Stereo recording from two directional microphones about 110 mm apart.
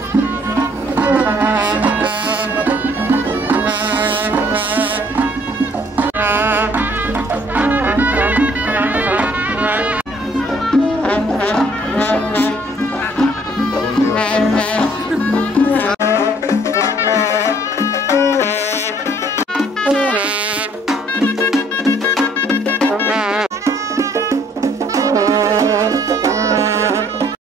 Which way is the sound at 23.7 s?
30° right (ahead or behind).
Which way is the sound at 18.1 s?
25° left (ahead or behind).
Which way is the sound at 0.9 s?
15° right (ahead or behind).